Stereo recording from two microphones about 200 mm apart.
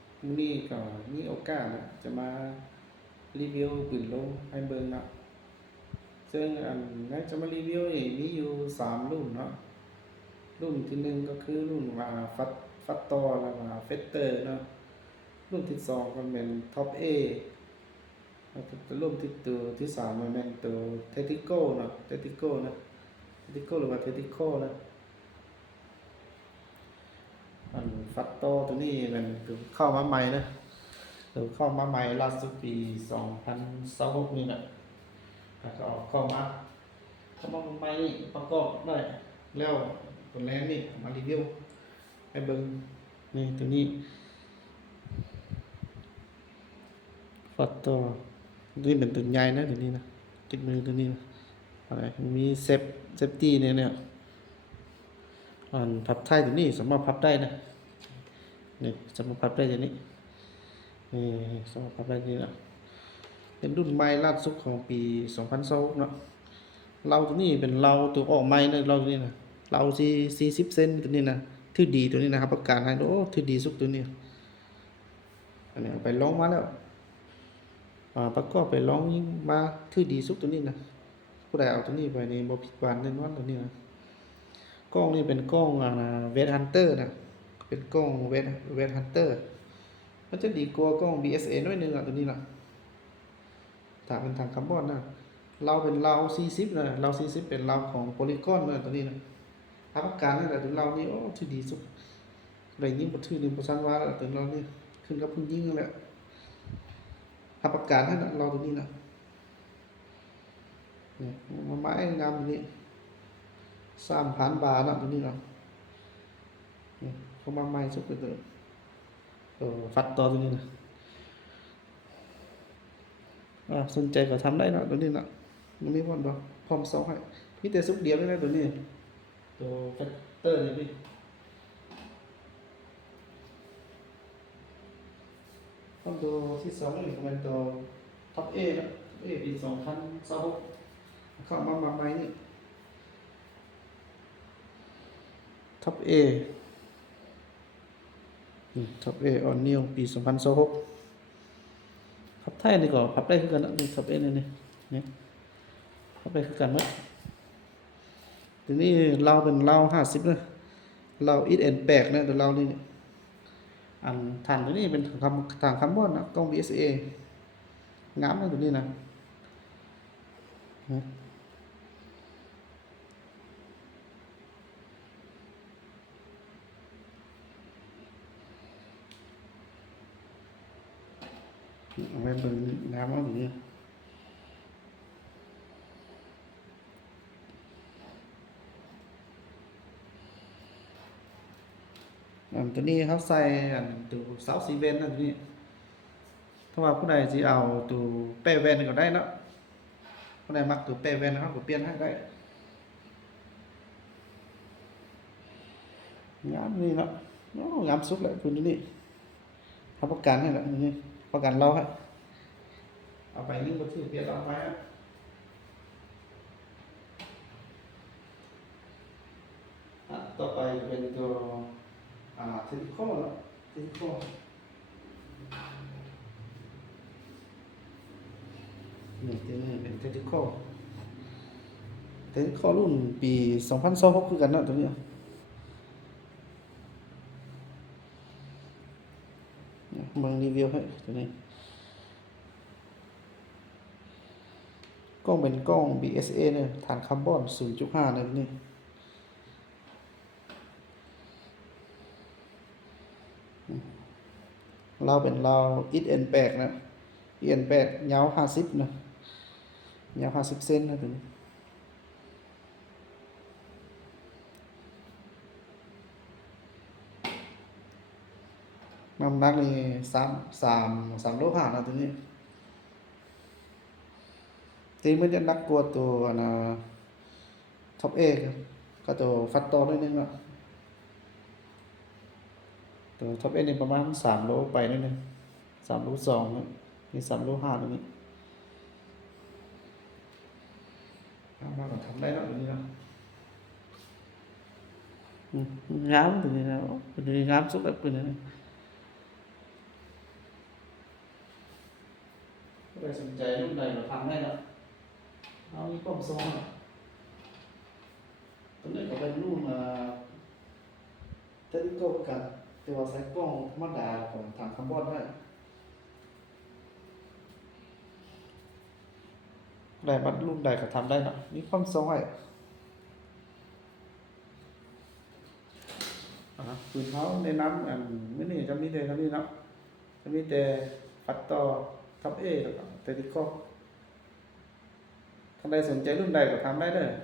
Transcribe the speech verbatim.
นี่ก็มีโอกาสนะจะมารีวิวปืนลมให้เบิ่งเนาะซึ่งอันนั้นจะมารีวิวนี่มีอยู่สามรุ่นเนาะรุ่นที่หนึ่งก็คือรุ่นว่าฟัตฟัตตอแล้วว่าเฟสเตอร์เนาะรุ่นที่สองก็เป็นท็อปเอแล้วก็รุ่นที่ตัวที่สามมันเป็นตัวเทติโก้เนาะเทติโก้นะเทติโก้หรือว่าเทติโก้นะอันฟัตโตตัวนี้มันเข้ามาใหม่นะหรือเข้ามาใหม่ล่าสุดปีสองพันสิบหกนี่นะแล้วก็เข้ามาเข้ามาใหม่ประกอบได้แล้วตัวแรกนี่มารีวิวให้เบิ่งนี่ตัวนี้ฟัตโตนี่เป็นตัวใหญ่นะตัวนี้นะติดมือตัวนี้นะอะไรมีเซฟเซฟตี้เนี่ยเนี่ยอันพับท้ายตัวนี้สามารถพับได้นะนี่สามารถพับได้ตัวนี้นี่สามารถพับได้ตัวนี้นะเป็นรุ่นใหม่ล่าสุดของปีสองพันสิบหกเนาะเราตัวนี้เป็นเราตัวออกใหม่นะเราตัวนี้นะเราสี่สี่สิบเซนตัวนี้นะที่ดีตัวนี้นะครับประกาศให้โอ้ที่ดีสุดตัวนี้อันนี้ไปลองมาแล้วประกอบไปลองยิ่งมาที่ดีสุดตัวนี้นะผู้ใดเอาตัวนี้ไปในบผิดหวังแน่นอนตัวนี้นะกล้องนี่เป็นกล้องเวทฮันเตอร์นะเป็นกล้องเวทเวทฮันเตอร์มันจะดีกว่ากล้อง บี เอส เอ น้อยนึงอ่ะตัวนี้นะถ้าเป็นทางคาร์บอนนะเราเป็นเราสี่สิบนะเราสี่สิบเป็นเราของโพลีกอนนะตัวนี้นะอาการนี่แหละตัวเรานี่โอ้ที่ดีสุดอะไรยิ่งกว่าที่หนึ่งเปอร์เซ็นต์ว่าตัวเรานี่ขึ้นกับพึ่งยิ่งแหละอาการให้เราตัวนี้นะเนี่ยมาไม้งามตัวนี้สามพันบาทนะตัวนี้เนาะเขามาใหม่สุดเลยตัวเออฟัดต่อตัวนี้นะอ่าสนใจก็ทำได้นะตัวนี้นะมันมีพร้อมดอกพร้อมซองให้มีแต่สุดเดียวได้นะตัวนี้ตัวฟัตเตอร์นี่พี่ตัวที่สองนี่เป็นตัวท็อปเอนะเอปีสองพันสิบหกเข้ามามาใหม่นี่ท็อป A ท็อป A ออนนิวปีสองพันสิบหกพับไทยนี่ก็พับได้คือกันนะท็อป A นี่นี่พับได้คือกันมั้ยทีนี้เราเป็นเราห้าสิบนะเราอีทแอนแปกนะแต่เรานี่อันฐานตัวนี้เป็นทางทางคาร์บอนนะกล้อง บี เอส เอ งามนะตัวนี้นะ เอาไปเบิ่งน้ำเอาถึงตัวนี้เขาใส่ตัวเสาสีเวนตัวนี้ถ้าว่าผู้ใดจะเอาตัวเป้เวนก็ได้เนาะผู้ใดมักตัวเป้เวนเขาก็เปลี่ยนให้ได้งามนี่เนาะงามสุดเลยตัวนี้เขาประกันให้ละนี่ประกันเราให้เอาไปนึ่งก็ถือเปลี่ยนเอาไปอ่ะต่อไปเป็นตัวอ่าซิลิโคนแล้วซิลิโคนนี่ตัวนี้เป็นซิลิโคนซิลิโคนรุ่นปีสองพันสิบหกคือกันเนาะตัวนี้บางรีวิวให้ตัวนี้กล้องเป็นกล้อง บี เอส เอ เนี่ยฐานคาร์บอน ศูนย์จุดห้า นะนี่เราเป็นเรา อิท เอ็น แปด นะ อิท เอ็น แปด ยาวห้าสิบนะยาวห้าสิบเซนนะตัวนี้น้ำหนักนี่สามสามสามโลห้านะตัวนี้ตีมันจะนักกว่าตัวนะท็อปเอก็ตัวฟัตโตนิดนึงเนาะตัวท็อปเอนี่ประมาณสามโลไปนิดนึงสามโลสองนี่สามโลห้าตรงนี้ทำมาก็ทำได้แล้วตรงนี้เนาะงามตรงนี้นะตรงนี้งามสุดแบบนี้นะใครสนใจรุ่นใดเราทำได้แล้วเอามีความทรงตรงนี้ก็เป็นรุ่นเทคนิคกันแต่ว่าใช้กล้องธรรมดาของทางคาร์บอนได้ได้บัดรุ่นใดก็ทำได้นะมีความทรงไว้ปืนเขาในน้ำอันไม่นี่จะมีแต่เท่านี้เนาะจะมีแต่ฟัตโตท็อปเอแล้วก็เทคนิคถ้าใดสนใจรุ่นใดก็ทำได้เลย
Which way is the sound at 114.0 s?
50° left (ahead or behind).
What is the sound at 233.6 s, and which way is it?
A man's voice, 45° left (ahead or behind).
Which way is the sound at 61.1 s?
55° left (ahead or behind).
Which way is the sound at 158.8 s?
60° left (ahead or behind).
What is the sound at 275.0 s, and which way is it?
Speech, 35° left (ahead or behind).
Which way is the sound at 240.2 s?
35° left (ahead or behind).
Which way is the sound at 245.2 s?
25° left (ahead or behind).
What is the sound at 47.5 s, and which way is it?
Speech, 55° left (ahead or behind).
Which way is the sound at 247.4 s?
40° left (ahead or behind).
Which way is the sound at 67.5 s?
55° left (ahead or behind).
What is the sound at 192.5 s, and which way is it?
A man's voice, 40° left (ahead or behind).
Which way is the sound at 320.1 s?
35° left (ahead or behind).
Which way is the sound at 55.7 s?
55° left (ahead or behind).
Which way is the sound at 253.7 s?
30° left (ahead or behind).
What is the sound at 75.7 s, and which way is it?
Speech, 60° left (ahead or behind).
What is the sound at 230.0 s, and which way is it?
Speech, 50° left (ahead or behind).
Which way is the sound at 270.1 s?
45° left (ahead or behind).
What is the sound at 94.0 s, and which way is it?
A man's voice, 55° left (ahead or behind).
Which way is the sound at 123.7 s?
50° left (ahead or behind).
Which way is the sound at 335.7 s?
10° right (ahead or behind).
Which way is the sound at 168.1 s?
60° left (ahead or behind).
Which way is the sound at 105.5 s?
55° left (ahead or behind).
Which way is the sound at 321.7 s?
20° left (ahead or behind).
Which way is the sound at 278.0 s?
35° left (ahead or behind).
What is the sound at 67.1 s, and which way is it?
Speech, 60° left (ahead or behind).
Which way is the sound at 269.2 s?
40° left (ahead or behind).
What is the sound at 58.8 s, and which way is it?
Speech, 55° left (ahead or behind).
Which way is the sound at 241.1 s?
35° left (ahead or behind).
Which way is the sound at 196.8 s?
60° left (ahead or behind).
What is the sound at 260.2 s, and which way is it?
A man's voice, 35° left (ahead or behind).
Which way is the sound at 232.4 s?
55° left (ahead or behind).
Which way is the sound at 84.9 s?
55° left (ahead or behind).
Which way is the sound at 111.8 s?
50° left (ahead or behind).